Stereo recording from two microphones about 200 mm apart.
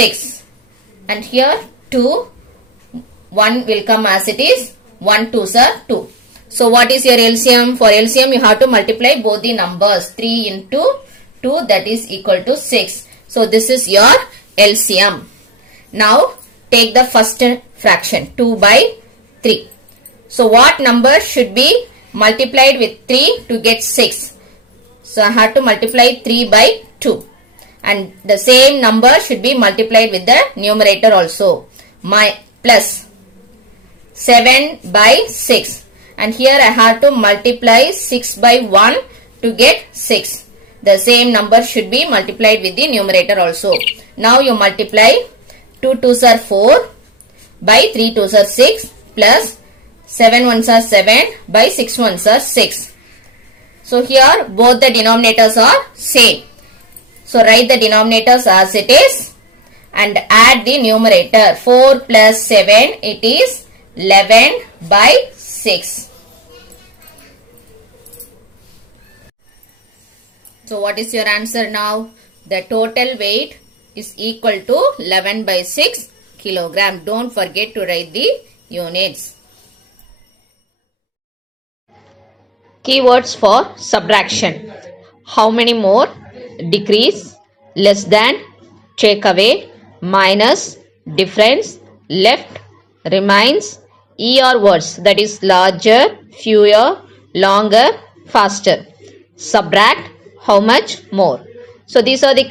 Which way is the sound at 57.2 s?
50° right (ahead or behind).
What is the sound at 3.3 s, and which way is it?
A woman's voice, 45° right (ahead or behind).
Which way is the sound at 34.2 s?
45° right (ahead or behind).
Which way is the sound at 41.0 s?
50° right (ahead or behind).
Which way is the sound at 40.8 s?
45° right (ahead or behind).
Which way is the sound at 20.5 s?
45° right (ahead or behind).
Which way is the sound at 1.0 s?
45° right (ahead or behind).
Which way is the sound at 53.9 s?
50° right (ahead or behind).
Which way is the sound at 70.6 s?
40° right (ahead or behind).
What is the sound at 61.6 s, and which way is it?
A woman's voice, 45° right (ahead or behind).